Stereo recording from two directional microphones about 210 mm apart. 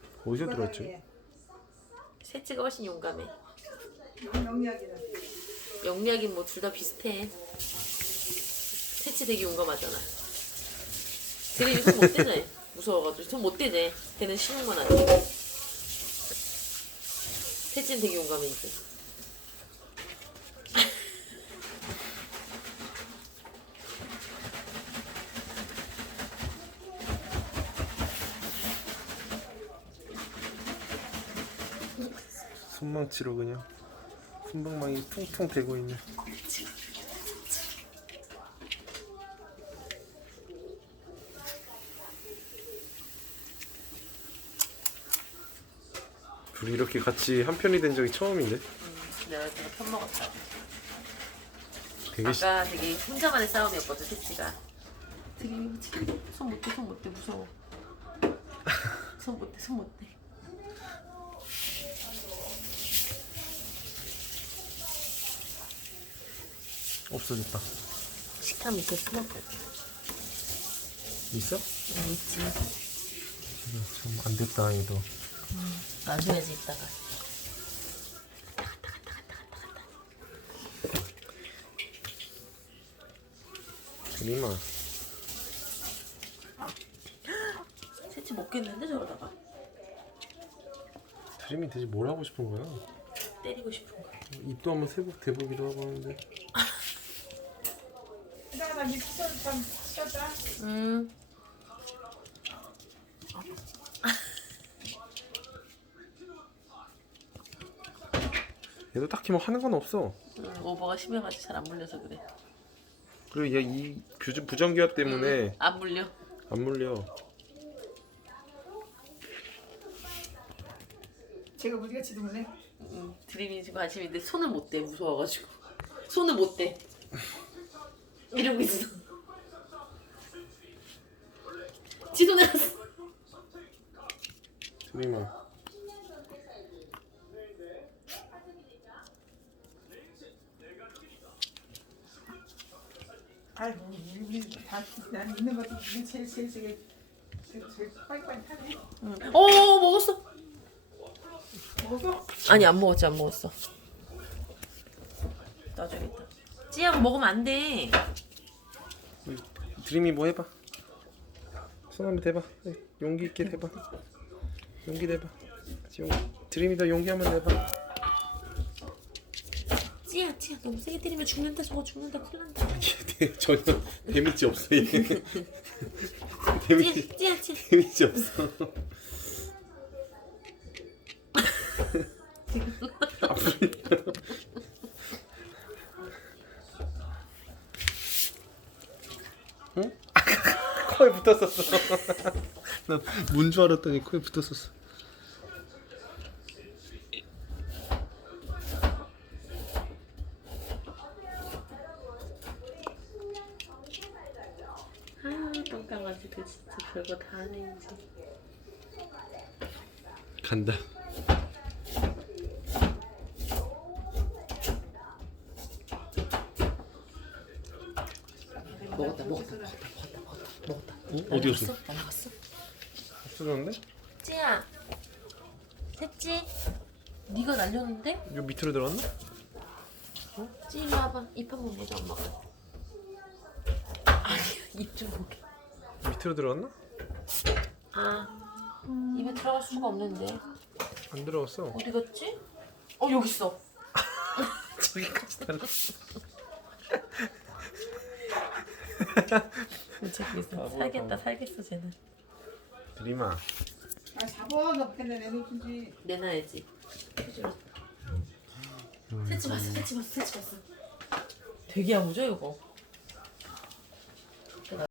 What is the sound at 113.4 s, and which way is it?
Speech, 5° left (ahead or behind).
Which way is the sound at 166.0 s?
Centre (ahead or behind).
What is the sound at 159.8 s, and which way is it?
A woman's voice, 5° right (ahead or behind).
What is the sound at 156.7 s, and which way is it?
A woman's voice, centre (ahead or behind).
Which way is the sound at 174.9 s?
30° right (ahead or behind).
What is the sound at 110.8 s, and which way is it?
Speech, centre (ahead or behind).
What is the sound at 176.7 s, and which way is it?
Speech, 30° right (ahead or behind).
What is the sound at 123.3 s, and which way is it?
Speech, 5° left (ahead or behind).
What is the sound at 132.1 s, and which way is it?
Speech, 30° right (ahead or behind).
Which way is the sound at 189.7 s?
5° right (ahead or behind).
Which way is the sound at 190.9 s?
5° right (ahead or behind).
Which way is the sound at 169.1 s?
20° left (ahead or behind).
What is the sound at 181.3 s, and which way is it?
Cough, 30° right (ahead or behind).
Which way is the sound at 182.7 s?
25° right (ahead or behind).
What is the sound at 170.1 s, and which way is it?
A woman's voice, 40° right (ahead or behind).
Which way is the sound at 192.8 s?
25° right (ahead or behind).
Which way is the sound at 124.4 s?
20° right (ahead or behind).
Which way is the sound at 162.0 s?
5° left (ahead or behind).